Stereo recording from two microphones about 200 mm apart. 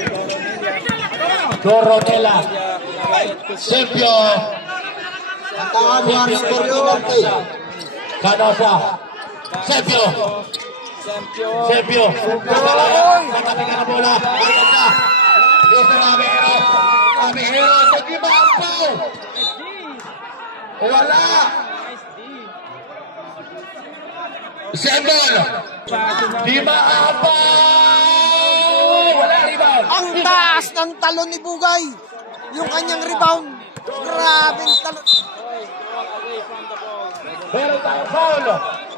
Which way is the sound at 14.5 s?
30° left (ahead or behind).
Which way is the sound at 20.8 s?
50° right (ahead or behind).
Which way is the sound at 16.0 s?
35° right (ahead or behind).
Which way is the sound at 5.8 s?
30° left (ahead or behind).